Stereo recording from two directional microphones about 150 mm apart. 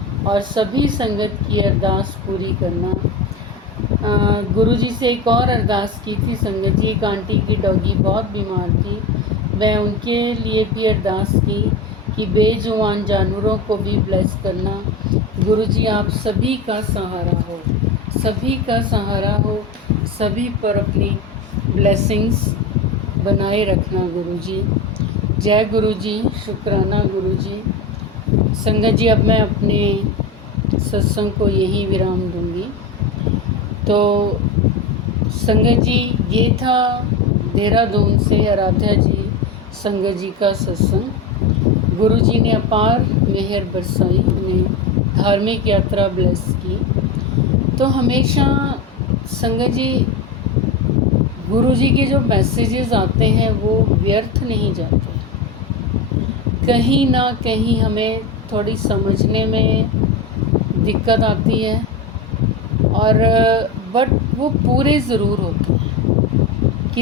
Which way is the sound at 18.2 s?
35° right (ahead or behind).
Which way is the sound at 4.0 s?
30° right (ahead or behind).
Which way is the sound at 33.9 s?
35° right (ahead or behind).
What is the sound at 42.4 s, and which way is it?
A woman's voice, 35° right (ahead or behind).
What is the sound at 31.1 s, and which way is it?
A woman's voice, 30° right (ahead or behind).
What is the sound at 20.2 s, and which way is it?
Speech, 45° right (ahead or behind).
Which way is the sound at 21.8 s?
50° right (ahead or behind).